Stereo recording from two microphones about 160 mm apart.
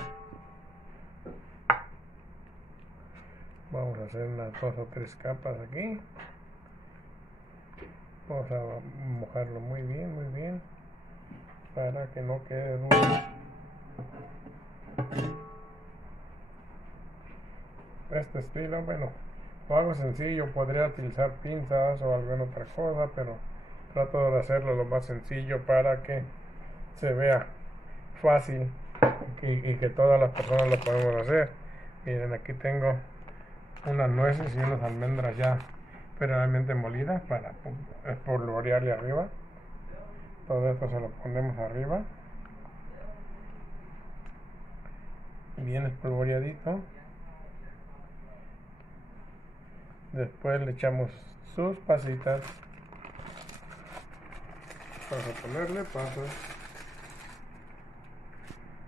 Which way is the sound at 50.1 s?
Centre (ahead or behind).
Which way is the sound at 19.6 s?
25° right (ahead or behind).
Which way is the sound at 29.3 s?
35° right (ahead or behind).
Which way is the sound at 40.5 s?
20° right (ahead or behind).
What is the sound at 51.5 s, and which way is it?
Speech, 20° right (ahead or behind).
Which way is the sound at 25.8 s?
15° right (ahead or behind).